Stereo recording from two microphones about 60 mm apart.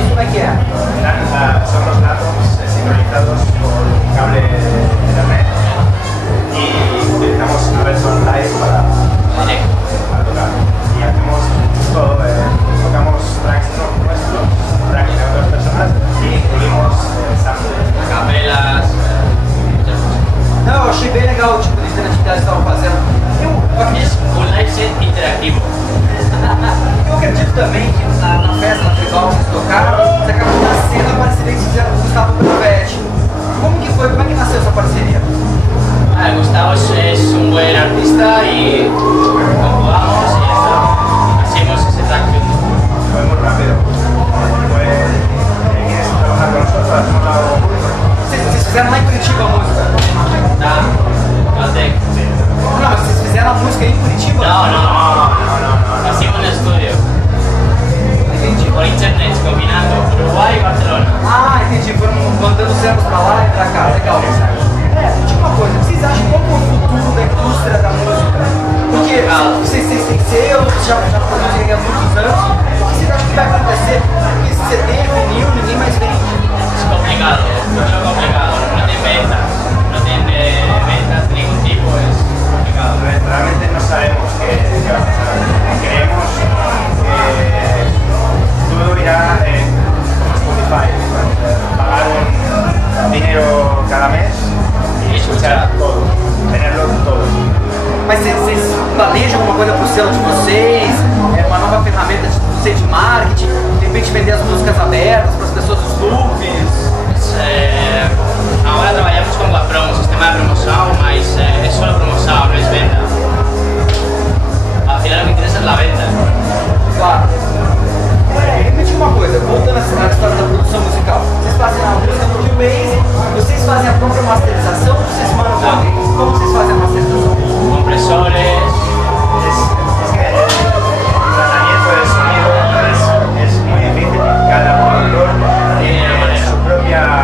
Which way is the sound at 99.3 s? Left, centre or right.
Centre.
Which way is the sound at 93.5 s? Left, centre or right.
Centre.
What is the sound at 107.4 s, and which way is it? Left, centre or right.
Music, centre.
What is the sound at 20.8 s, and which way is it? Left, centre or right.
Music, centre.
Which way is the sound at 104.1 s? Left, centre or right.
Right.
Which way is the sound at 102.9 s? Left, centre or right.
Centre.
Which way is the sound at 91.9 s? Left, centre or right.
Centre.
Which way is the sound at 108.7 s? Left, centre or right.
Centre.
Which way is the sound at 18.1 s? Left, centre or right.
Centre.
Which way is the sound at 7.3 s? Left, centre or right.
Centre.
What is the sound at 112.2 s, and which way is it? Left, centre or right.
Speech, centre.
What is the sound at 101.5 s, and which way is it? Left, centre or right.
Music, centre.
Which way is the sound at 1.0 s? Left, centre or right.
Centre.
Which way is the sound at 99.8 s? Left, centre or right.
Right.